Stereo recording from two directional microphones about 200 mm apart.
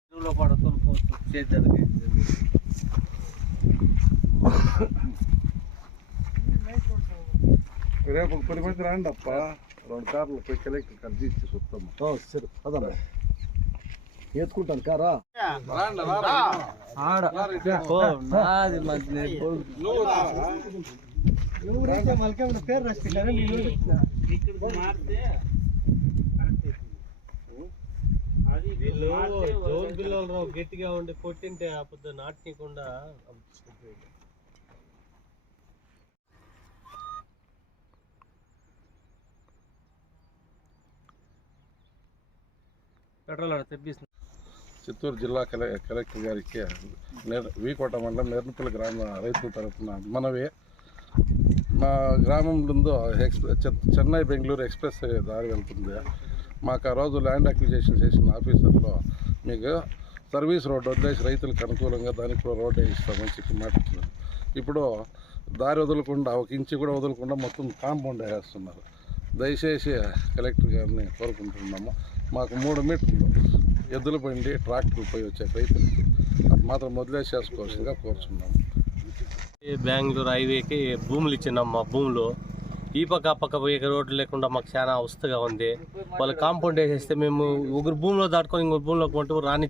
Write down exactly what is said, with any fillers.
చెరువులో పడుతూ చేద్దరికి రేపు పది మంది రండి అప్ప రెండు కార్లు పోయి కలెక్టర్ కలిసి ఇచ్చి చూస్తాము సరే అదా ఎత్తుకుంటాను కారా పేరు రాసుకుంటారా జోన్ పిల్లలు గట్టిగా ఉండి కొట్టింటే అప్పుడు నాటకుండా పెట్రోల్ తెప్పిస్తుంది. చిత్తూరు జిల్లా కలె కలెక్టర్ గారికి వీకోట మండలం నెర్నపల్లి గ్రామ రైతుల తరఫున మనవి. మా గ్రామంలో ఎక్స్ప్రెస్ చెన్నై బెంగళూరు ఎక్స్ప్రెస్ దారి వెళ్తుంది. మాకు ఆ రోజు ల్యాండ్ అక్విజిషన్ చేసిన ఆఫీసర్లో మీకు సర్వీస్ రోడ్డు వదిలేసి రైతులకు అనుకూలంగా దానికి కూడా రోడ్డు వేయిస్తామని చెప్పి మాట్లాడుతున్నారు. ఇప్పుడు దారి వదలకుండా ఒక ఇంచు కూడా వదలకుండా మొత్తం కాంపౌండ్ వేస్తున్నారు. దయచేసి కలెక్టర్ గారిని కోరుకుంటున్నాము. మాకు మూడు మీటర్లు ఎద్దులు బండి ట్రాక్టర్లు పోయి వచ్చాయి రైతులకు మాత్రం వదిలేసేసుకోవాల్సిందిగా కోరుచున్నాము. బెంగళూరు హైవేకి భూములు ఇచ్చినాం. మా భూములు ఈ పక్క ఆ పక్క పోయే రోడ్లు లేకుండా మాకు చాలా అవస్థగా ఉంది. వాళ్ళు కాంపౌండ్ వేసేస్తే మేము ఒకరు భూమిలో దాటుకొని ఇంకొక భూమిలో కొంటూ రాని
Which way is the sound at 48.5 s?
20° left (ahead or behind).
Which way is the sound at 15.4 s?
5° left (ahead or behind).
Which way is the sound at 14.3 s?
45° right (ahead or behind).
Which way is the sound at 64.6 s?
Centre (ahead or behind).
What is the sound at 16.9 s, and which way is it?
Speech, 20° right (ahead or behind).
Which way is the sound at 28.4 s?
50° right (ahead or behind).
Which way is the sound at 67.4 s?
25° right (ahead or behind).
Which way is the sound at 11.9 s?
30° right (ahead or behind).